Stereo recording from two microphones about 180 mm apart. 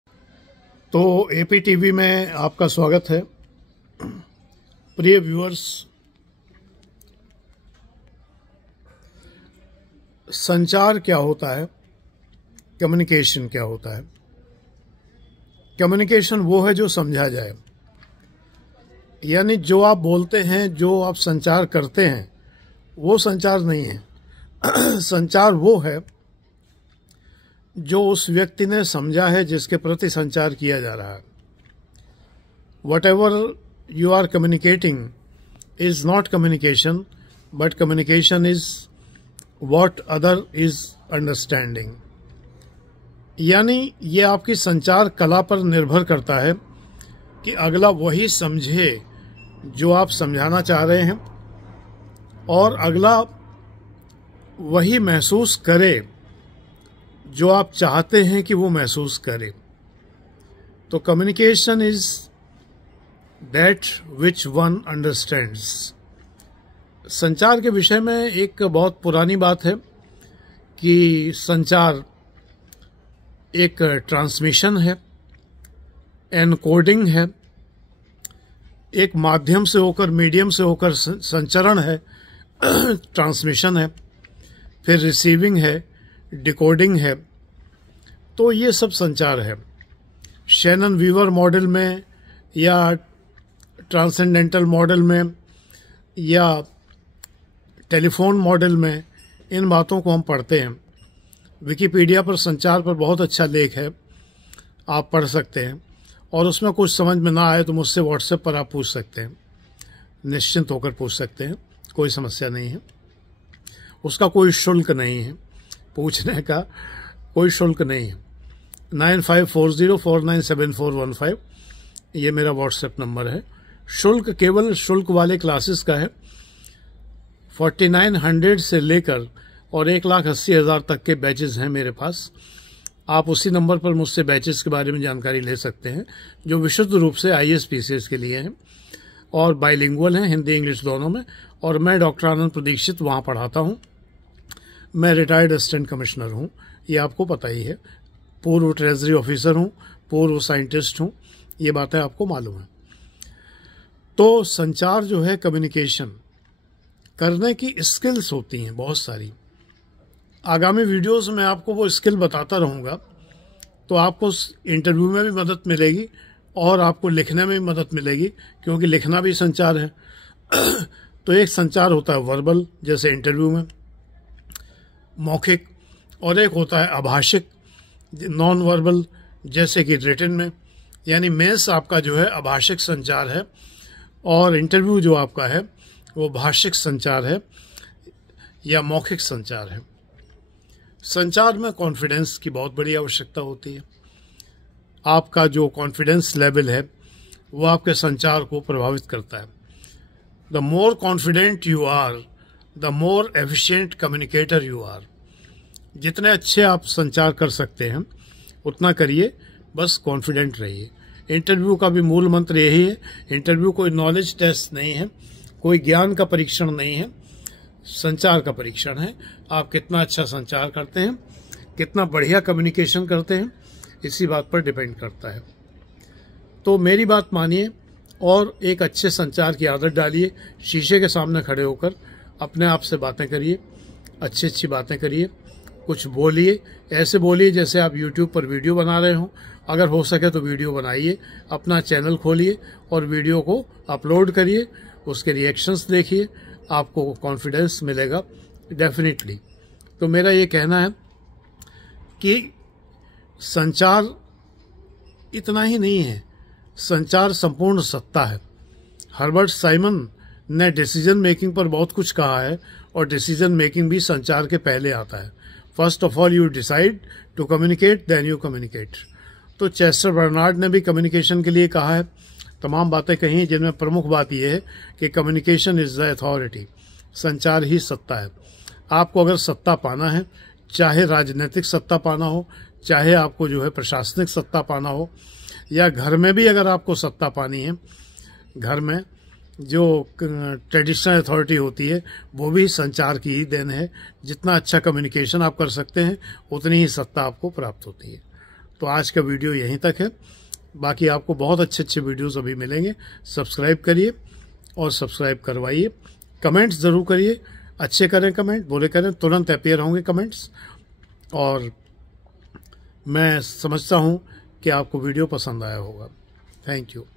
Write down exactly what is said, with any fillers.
तो AP TV में आपका स्वागत है। प्रिय व्यूअर्स, संचार क्या होता है, कम्युनिकेशन क्या होता है। कम्युनिकेशन वो है जो समझा जाए, यानी जो आप बोलते हैं, जो आप संचार करते हैं, वो संचार नहीं है। संचार वो है जो उस व्यक्ति ने समझा है जिसके प्रति संचार किया जा रहा है। What ever you are communicating is not communication, but communication is what other is understanding. यानी ये आपकी संचार कला पर निर्भर करता है कि अगला वही समझे जो आप समझाना चाह रहे हैं, और अगला वही महसूस करे जो आप चाहते हैं कि वो महसूस करे। तो communication is that which one understands. संचार के विषय में एक बहुत पुरानी बात है कि संचार एक ट्रांसमिशन है, एनकोडिंग है, एक माध्यम से होकर, मीडियम से होकर संचरण है, ट्रांसमिशन है, फिर रिसीविंग है, डिकोडिंग है। तो ये सब संचार है। शैनन वीवर मॉडल में या ट्रांसेंडेंटल मॉडल में या टेलीफोन मॉडल में इन बातों को हम पढ़ते हैं। विकिपीडिया पर संचार पर बहुत अच्छा लेख है, आप पढ़ सकते हैं, और उसमें कुछ समझ में ना आए तो मुझसे व्हाट्सएप पर आप पूछ सकते हैं, निश्चिंत होकर पूछ सकते हैं, कोई समस्या नहीं है। उसका कोई शुल्क नहीं है, पूछने का कोई शुल्क नहीं है। Nine five four zero four nine seven four one five ये मेरा व्हाट्सएप नंबर है। शुल्क केवल शुल्क वाले क्लासेस का है, फोर्टी नाइन हंड्रेड से लेकर और एक लाख अस्सी हज़ार तक के बैचेस हैं मेरे पास। आप उसी नंबर पर मुझसे बैचेस के बारे में जानकारी ले सकते हैं, जो विशुद्ध रूप से I S P C S के लिए हैं और बाइलिंगुअल हैं, हिंदी इंग्लिश दोनों में। और मैं डॉक्टर आनंद प्रदीक्षित वहाँ पढ़ाता हूँ। मैं रिटायर्ड असिस्टेंट कमिश्नर हूँ, ये आपको पता ही है। पूर्व ट्रेजरी ऑफिसर हूँ, पूर्व साइंटिस्ट हूँ, ये बातें आपको मालूम है। तो संचार जो है, कम्युनिकेशन करने की स्किल्स होती हैं बहुत सारी। आगामी वीडियोस में आपको वो स्किल बताता रहूँगा, तो आपको इंटरव्यू में भी मदद मिलेगी और आपको लिखने में भी मदद मिलेगी, क्योंकि लिखना भी संचार है। तो एक संचार होता है वर्बल, जैसे इंटरव्यू में मौखिक, और एक होता है अभाषिक नॉन वर्बल, जैसे कि रिटन में। यानी मेंस आपका जो है अभाषिक संचार है और इंटरव्यू जो आपका है वो भाषिक संचार है या मौखिक संचार है। संचार में कॉन्फिडेंस की बहुत बड़ी आवश्यकता होती है। आपका जो कॉन्फिडेंस लेवल है वो आपके संचार को प्रभावित करता है। The more confident you are, the more efficient communicator you are. जितने अच्छे आप संचार कर सकते हैं उतना करिए, बस कॉन्फिडेंट रहिए। इंटरव्यू का भी मूल मंत्र यही है। इंटरव्यू कोई नॉलेज टेस्ट नहीं है, कोई ज्ञान का परीक्षण नहीं है, संचार का परीक्षण है। आप कितना अच्छा संचार करते हैं, कितना बढ़िया कम्युनिकेशन करते हैं, इसी बात पर डिपेंड करता है। तो मेरी बात मानिए और एक अच्छे संचार की आदत डालिए। शीशे के सामने खड़े होकर अपने आप से बातें करिए, अच्छी अच्छी बातें करिए, कुछ बोलिए, ऐसे बोलिए जैसे आप यूट्यूब पर वीडियो बना रहे हो। अगर हो सके तो वीडियो बनाइए, अपना चैनल खोलिए और वीडियो को अपलोड करिए, उसके रिएक्शंस देखिए, आपको कॉन्फिडेंस मिलेगा डेफिनेटली। तो मेरा ये कहना है कि संचार इतना ही नहीं है, संचार संपूर्ण सत्ता है। हर्बर्ट साइमन ने डिसीजन मेकिंग पर बहुत कुछ कहा है और डिसीजन मेकिंग भी संचार के पहले आता है। First of all you decide to communicate, then you communicate. तो चेस्टर बर्नार्ड ने भी कम्युनिकेशन के लिए कहा है, तमाम बातें कही हैं, जिनमें प्रमुख बात यह है कि कम्युनिकेशन इज द अथॉरिटी। संचार ही सत्ता है। आपको अगर सत्ता पाना है, चाहे राजनीतिक सत्ता पाना हो, चाहे आपको जो है प्रशासनिक सत्ता पाना हो, या घर में भी अगर आपको सत्ता पानी है, घर में जो ट्रेडिशनल अथॉरिटी होती है वो भी संचार की ही देन है। जितना अच्छा कम्युनिकेशन आप कर सकते हैं उतनी ही सत्ता आपको प्राप्त होती है। तो आज का वीडियो यहीं तक है। बाकी आपको बहुत अच्छे अच्छे वीडियोस अभी मिलेंगे। सब्सक्राइब करिए और सब्सक्राइब करवाइए। कमेंट्स ज़रूर करिए, अच्छे करें कमेंट, बुरे करें, तुरंत अपीयर होंगे कमेंट्स। और मैं समझता हूँ कि आपको वीडियो पसंद आया होगा। Thank you.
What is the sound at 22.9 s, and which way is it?
Speech, 25° left (ahead or behind).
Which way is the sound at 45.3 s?
25° left (ahead or behind).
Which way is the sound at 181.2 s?
25° left (ahead or behind).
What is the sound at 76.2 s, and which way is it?
Speech, 25° left (ahead or behind).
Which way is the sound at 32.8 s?
25° left (ahead or behind).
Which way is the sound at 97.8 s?
25° left (ahead or behind).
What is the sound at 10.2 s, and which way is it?
Speech, 20° left (ahead or behind).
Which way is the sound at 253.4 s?
25° left (ahead or behind).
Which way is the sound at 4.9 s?
25° left (ahead or behind).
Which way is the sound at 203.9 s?
30° left (ahead or behind).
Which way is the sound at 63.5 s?
25° left (ahead or behind).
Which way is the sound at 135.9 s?
25° left (ahead or behind).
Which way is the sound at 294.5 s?
25° left (ahead or behind).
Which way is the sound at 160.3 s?
25° left (ahead or behind).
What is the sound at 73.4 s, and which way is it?
Speech, 25° left (ahead or behind).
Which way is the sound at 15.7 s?
25° left (ahead or behind).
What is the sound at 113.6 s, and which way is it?
A man's voice, 25° left (ahead or behind).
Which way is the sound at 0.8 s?
20° left (ahead or behind).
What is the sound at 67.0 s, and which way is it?
Speech, 25° left (ahead or behind).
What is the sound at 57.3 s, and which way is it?
Speech, 25° left (ahead or behind).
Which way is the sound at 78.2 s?
25° left (ahead or behind).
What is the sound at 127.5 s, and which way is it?
Speech, 25° left (ahead or behind).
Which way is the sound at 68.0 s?
25° left (ahead or behind).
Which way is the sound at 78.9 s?
25° left (ahead or behind).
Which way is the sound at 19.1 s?
25° left (ahead or behind).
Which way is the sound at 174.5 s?
30° left (ahead or behind).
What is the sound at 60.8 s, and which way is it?
Speech, 25° left (ahead or behind).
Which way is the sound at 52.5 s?
25° left (ahead or behind).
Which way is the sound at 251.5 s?
25° left (ahead or behind).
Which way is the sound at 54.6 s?
25° left (ahead or behind).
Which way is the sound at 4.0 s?
20° left (ahead or behind).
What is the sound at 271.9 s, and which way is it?
Speech, 25° left (ahead or behind).